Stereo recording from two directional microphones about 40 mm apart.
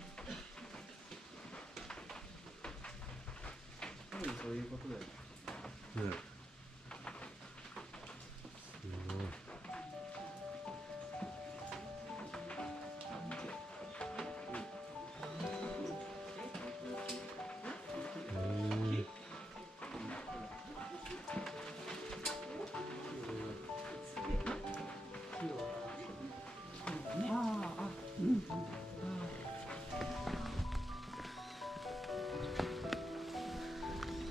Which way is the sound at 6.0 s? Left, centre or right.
Left.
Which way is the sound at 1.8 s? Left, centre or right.
Centre.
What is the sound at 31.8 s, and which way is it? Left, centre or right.
Music, centre.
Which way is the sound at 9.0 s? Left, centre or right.
Centre.